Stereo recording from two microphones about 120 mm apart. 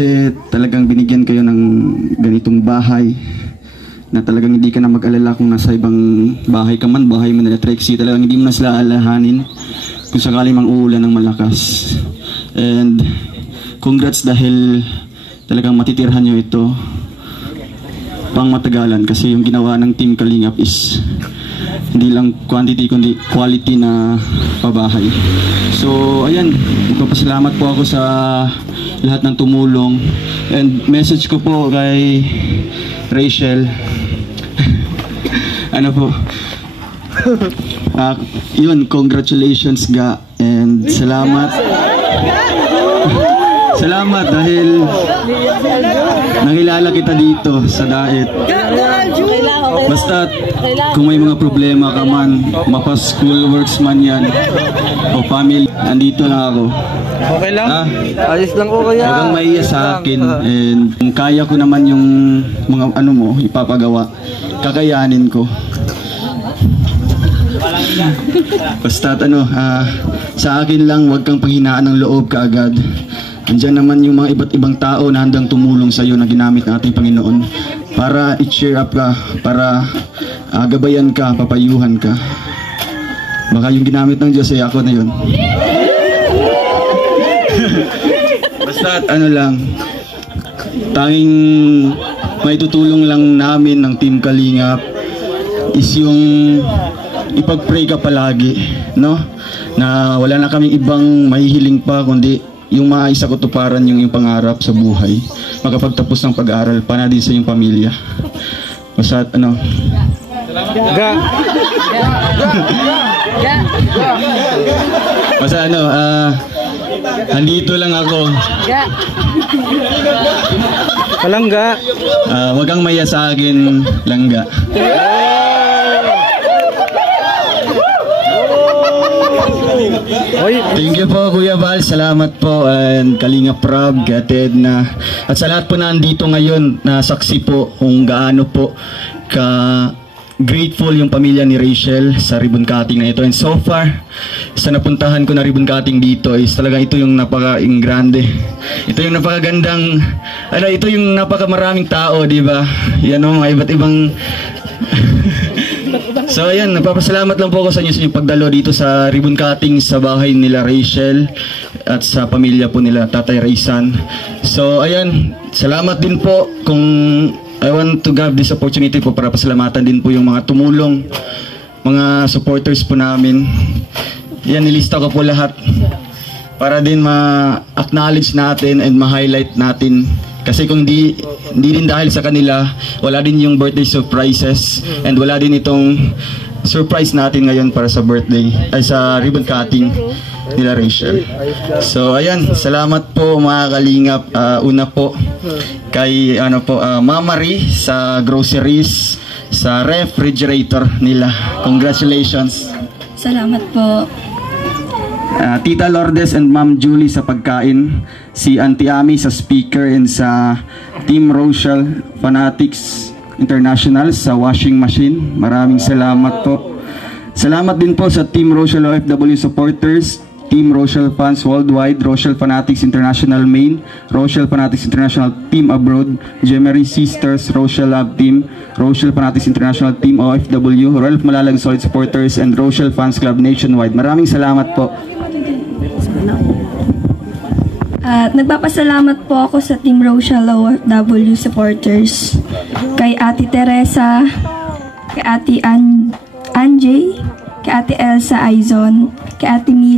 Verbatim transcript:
Eh, talagang binigyan kayo ng ganitong bahay na talagang hindi ka na mag-alala kung nasa ibang bahay ka man, bahay mo nila Trixie, talagang hindi mo na sila alahanin kung sakali mang uulan ng malakas. And congrats dahil talagang matitirhan nyo ito pang matagalan, kasi yung ginawa ng Team Kalingap is hindi lang quantity kundi quality na pabahay. So ayan, magpapasalamat po ako sa lahat ng tumulong, and message ko po kay Rachel ano po uh, yun, congratulations ga, and salamat salamat dahil nakilala kita dito sa Daet. Basta kung may mga problema ka man, mapa school works man yan o family, andito lang ako. Okay lang? Ah, ayos lang ko kaya. Huwag kang maiya sa akin, and kaya ko naman yung mga ano mo ipapagawa, kakayanin ko. Basta ano, ah, sa akin lang, huwag kang panghinaan ng loob kaagad. Andiyan naman yung mga iba't ibang tao na handang tumulong sa iyo na ginamit ng ating Panginoon para i-cheer up ka, para uh, gabayan ka, papayuhan ka. Baka yung ginamit ng Diyos ay ako na yun. Basta ano lang, tanging may tutulong lang namin ng Team Kalingap is yung ipag-pray ka palagi, no? Na wala na kaming ibang mahihiling pa kundi yung maisa ko tuparan yung, yung pangarap sa buhay, makapagtapos ng pag-aaral para din sa iyong pamilya. Basta ano, ga basta ano, ah uh, andito lang ako. Palangga, uh, wag kang maya sa akin, langga. Thank you po Kuya Val, salamat po, and Kalingap Rob, Ted na, at sa lahat po na andito ngayon na saksi po kung gaano po ka grateful yung pamilya ni Rachel sa ribbon cutting na ito. And so far sa napuntahan ko na ribbon cutting dito is talaga ito yung napaka-ingrande, ito yung napakagandang, ano, ito yung napakamaraming tao, di ba? Yan o, mga iba't ibang so ayan, napapasalamat lang po ako sa inyo sa inyong pagdalo dito sa ribbon cutting sa bahay nila Rachel at sa pamilya po nila Tatay Raysan. So ayan, salamat din po kung I want to give this opportunity po para pasalamatan din po yung mga tumulong, mga supporters po namin. Yan, nilista ko po lahat para din ma-acknowledge natin and ma-highlight natin. Kasi kung di, di rin dahil sa kanila, wala din yung birthday surprises, and wala din itong surprise natin ngayon para sa birthday, ay sa ribbon cutting nila Rachel. So ayan, salamat po mga Kalingap. Uh, una po kay ano po, uh, Mama Ri sa groceries, sa refrigerator nila. Congratulations. Salamat po. Uh, Tita Lourdes and Ma'am Julie sa pagkain, si Auntie Ami sa speaker, and sa Team Rochelle Fanatics International sa washing machine. Maraming salamat po. Salamat din po sa Team Rochelle O F W supporters, Team Rochelle Fans Worldwide, Rochelle Fanatics International Main, Rochelle Fanatics International Team Abroad, Gemery Sisters, Rochelle Love Team, Rochelle Fanatics International Team O F W, Ralph Malalag Solid Supporters, and Rochelle Fans Club Nationwide. Maraming salamat po. At uh, nagpapasalamat po ako sa Team Rochelle O F W supporters, kay Ate Teresa, kay Ate An Anjay, kay Ate Elsa Aizon, kay Ate Mila.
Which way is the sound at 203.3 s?
20° right (ahead or behind).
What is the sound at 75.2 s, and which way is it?
A man's voice, 30° left (ahead or behind).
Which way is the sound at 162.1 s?
15° right (ahead or behind).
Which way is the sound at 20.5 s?
25° left (ahead or behind).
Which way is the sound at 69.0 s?
30° right (ahead or behind).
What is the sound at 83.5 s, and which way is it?
Speech, 35° right (ahead or behind).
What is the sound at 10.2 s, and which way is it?
A man's voice, 15° right (ahead or behind).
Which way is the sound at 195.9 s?
15° right (ahead or behind).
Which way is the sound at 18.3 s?
20° right (ahead or behind).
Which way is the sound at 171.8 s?
25° right (ahead or behind).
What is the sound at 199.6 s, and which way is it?
Speech, 15° right (ahead or behind).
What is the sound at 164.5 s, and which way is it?
Speech, 15° right (ahead or behind).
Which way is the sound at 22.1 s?
25° right (ahead or behind).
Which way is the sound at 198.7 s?
50° left (ahead or behind).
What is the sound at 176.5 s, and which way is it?
Speech, 20° right (ahead or behind).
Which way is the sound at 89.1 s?
35° right (ahead or behind).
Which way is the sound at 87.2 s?
20° right (ahead or behind).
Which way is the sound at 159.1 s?
10° right (ahead or behind).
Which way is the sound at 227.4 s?
10° left (ahead or behind).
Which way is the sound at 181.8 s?
25° right (ahead or behind).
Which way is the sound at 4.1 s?
30° right (ahead or behind).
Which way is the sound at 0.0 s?
35° right (ahead or behind).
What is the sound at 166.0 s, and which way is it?
Speech, 25° right (ahead or behind).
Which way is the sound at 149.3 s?
20° right (ahead or behind).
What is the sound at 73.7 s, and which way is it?
Speech, 40° right (ahead or behind).